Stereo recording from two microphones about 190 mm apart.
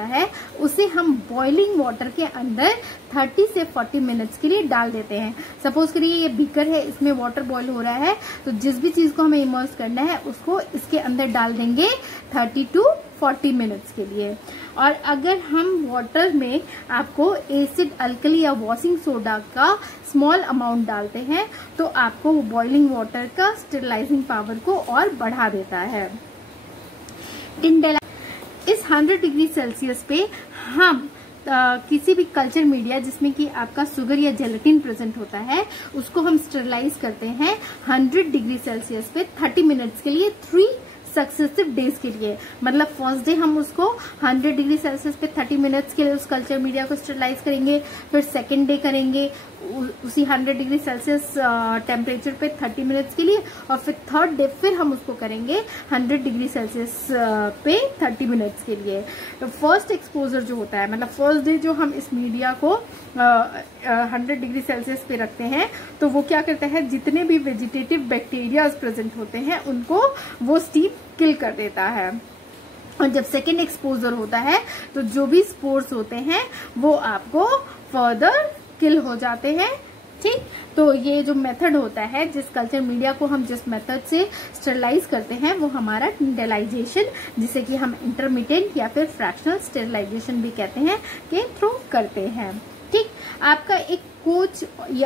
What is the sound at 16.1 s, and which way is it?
Speech, 15° left (ahead or behind).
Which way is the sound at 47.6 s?
15° left (ahead or behind).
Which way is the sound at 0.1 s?
15° left (ahead or behind).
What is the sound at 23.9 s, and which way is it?
A woman's voice, 15° left (ahead or behind).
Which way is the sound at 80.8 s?
25° left (ahead or behind).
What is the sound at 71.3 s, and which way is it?
A woman's voice, 15° left (ahead or behind).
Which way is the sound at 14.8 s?
25° left (ahead or behind).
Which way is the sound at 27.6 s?
20° left (ahead or behind).